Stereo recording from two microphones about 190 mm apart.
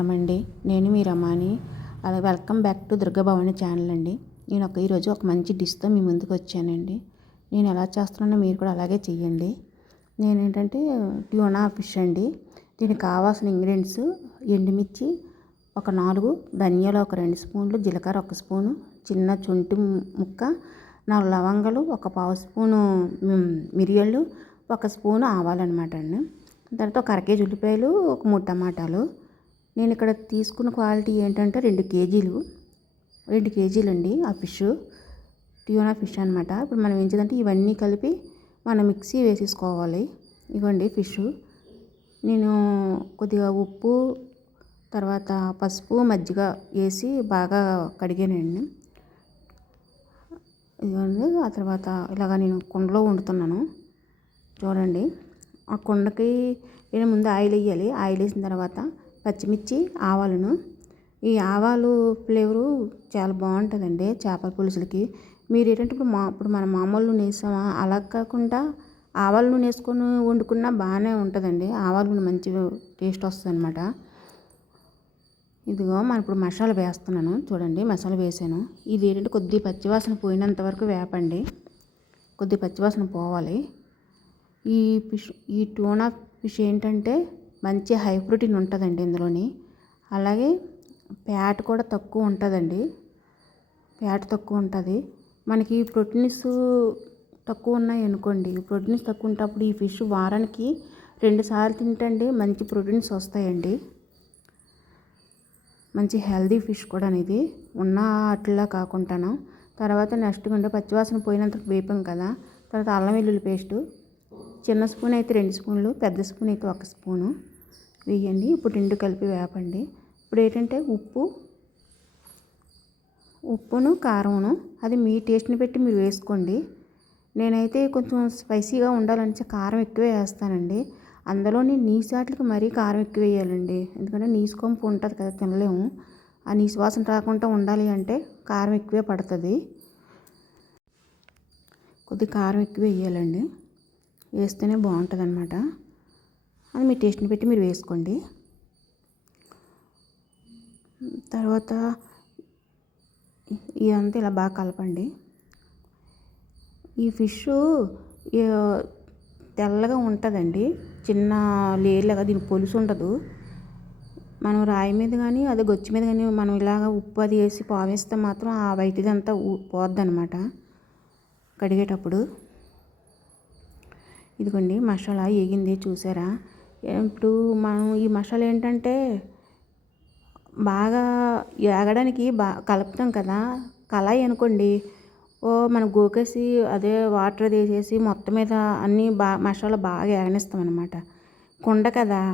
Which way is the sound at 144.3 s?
20° left (ahead or behind).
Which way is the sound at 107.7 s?
5° left (ahead or behind).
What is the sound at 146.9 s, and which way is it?
A woman's voice, 20° left (ahead or behind).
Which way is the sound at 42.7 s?
Centre (ahead or behind).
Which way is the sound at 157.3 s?
10° left (ahead or behind).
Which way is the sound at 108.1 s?
15° left (ahead or behind).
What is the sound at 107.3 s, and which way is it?
Speech, 20° left (ahead or behind).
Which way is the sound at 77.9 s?
25° left (ahead or behind).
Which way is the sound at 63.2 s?
Centre (ahead or behind).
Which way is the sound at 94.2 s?
15° left (ahead or behind).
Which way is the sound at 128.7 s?
15° left (ahead or behind).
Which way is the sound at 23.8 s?
10° left (ahead or behind).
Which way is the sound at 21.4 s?
5° right (ahead or behind).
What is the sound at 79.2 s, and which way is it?
A woman's voice, centre (ahead or behind).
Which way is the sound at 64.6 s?
5° right (ahead or behind).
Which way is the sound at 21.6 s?
10° left (ahead or behind).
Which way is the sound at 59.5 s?
10° left (ahead or behind).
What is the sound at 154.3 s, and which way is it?
A woman's voice, centre (ahead or behind).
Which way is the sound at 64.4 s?
10° left (ahead or behind).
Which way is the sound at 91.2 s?
20° left (ahead or behind).